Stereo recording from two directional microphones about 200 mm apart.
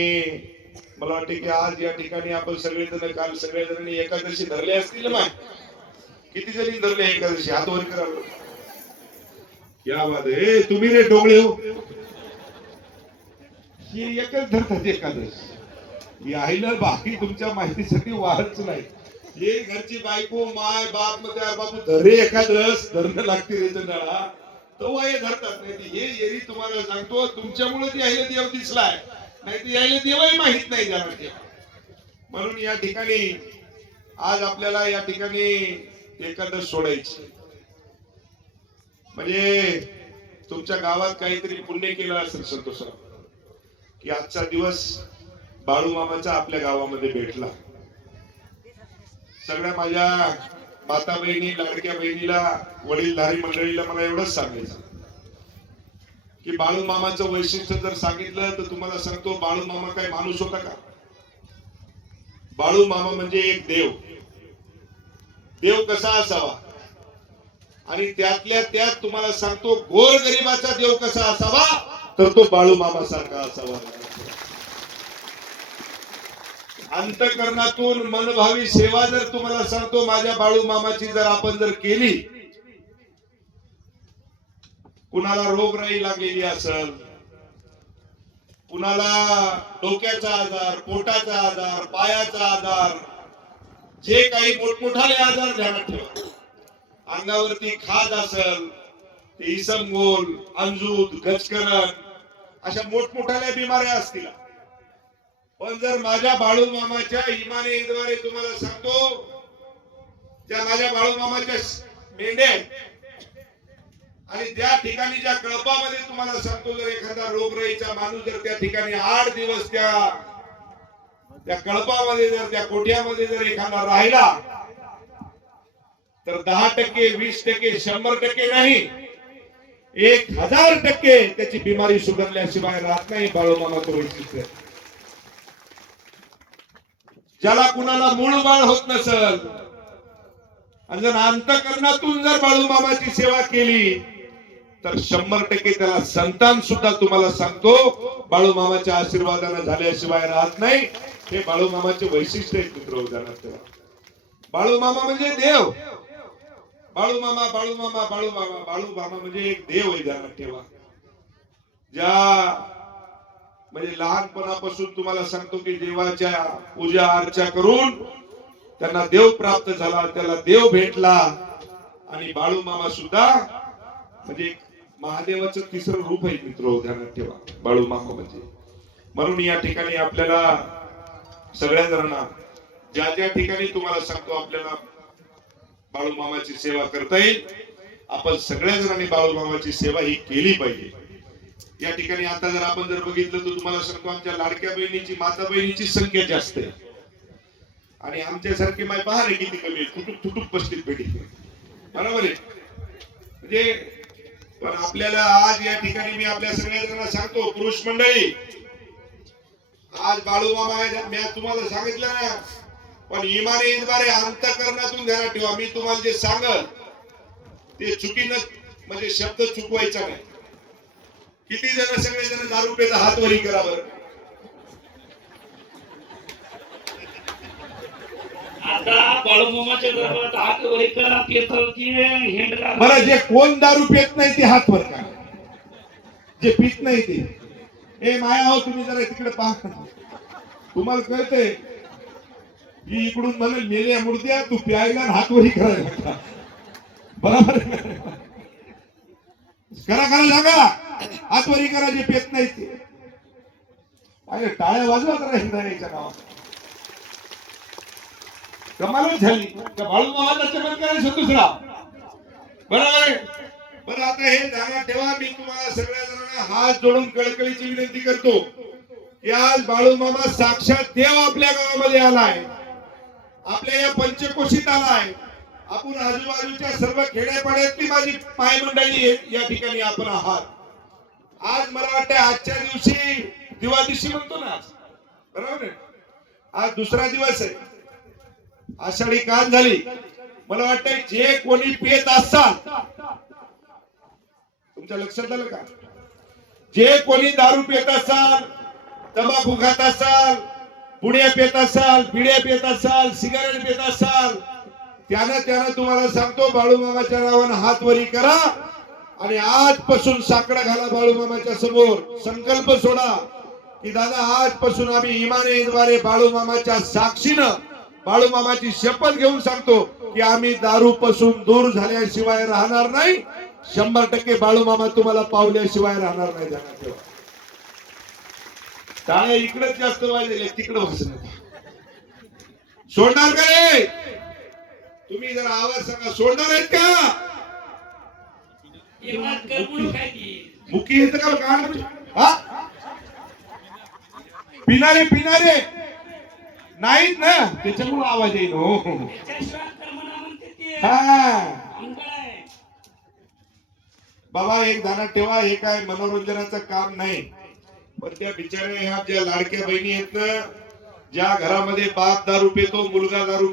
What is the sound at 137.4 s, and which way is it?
A man's voice, 20° right (ahead or behind).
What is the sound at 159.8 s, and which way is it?
A man's voice, 25° right (ahead or behind).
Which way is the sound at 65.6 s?
30° right (ahead or behind).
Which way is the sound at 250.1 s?
40° left (ahead or behind).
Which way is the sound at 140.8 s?
25° right (ahead or behind).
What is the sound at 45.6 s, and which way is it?
A man's voice, 25° right (ahead or behind).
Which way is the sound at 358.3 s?
55° left (ahead or behind).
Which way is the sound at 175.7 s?
20° right (ahead or behind).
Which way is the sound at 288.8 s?
15° right (ahead or behind).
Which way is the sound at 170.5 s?
15° right (ahead or behind).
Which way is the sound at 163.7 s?
15° right (ahead or behind).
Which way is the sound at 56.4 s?
25° right (ahead or behind).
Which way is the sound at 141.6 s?
15° right (ahead or behind).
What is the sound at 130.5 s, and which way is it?
A man's voice, 35° right (ahead or behind).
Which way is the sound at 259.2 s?
15° right (ahead or behind).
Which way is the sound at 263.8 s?
45° right (ahead or behind).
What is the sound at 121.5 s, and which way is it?
A man's voice, 35° right (ahead or behind).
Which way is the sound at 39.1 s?
25° right (ahead or behind).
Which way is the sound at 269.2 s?
20° right (ahead or behind).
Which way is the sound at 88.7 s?
25° right (ahead or behind).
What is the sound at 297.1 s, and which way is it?
A man's voice, 15° right (ahead or behind).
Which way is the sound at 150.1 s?
25° right (ahead or behind).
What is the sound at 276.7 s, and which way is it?
A man's voice, 30° right (ahead or behind).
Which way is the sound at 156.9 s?
30° right (ahead or behind).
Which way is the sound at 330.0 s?
20° right (ahead or behind).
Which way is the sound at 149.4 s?
10° right (ahead or behind).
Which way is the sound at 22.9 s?
20° right (ahead or behind).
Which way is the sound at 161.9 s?
15° right (ahead or behind).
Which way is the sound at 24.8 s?
25° right (ahead or behind).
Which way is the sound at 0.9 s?
25° right (ahead or behind).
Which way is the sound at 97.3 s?
30° right (ahead or behind).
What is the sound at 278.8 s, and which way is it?
Speech, 15° right (ahead or behind).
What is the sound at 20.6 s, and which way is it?
Speech, 40° left (ahead or behind).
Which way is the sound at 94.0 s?
30° right (ahead or behind).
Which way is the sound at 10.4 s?
50° right (ahead or behind).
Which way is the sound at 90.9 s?
30° right (ahead or behind).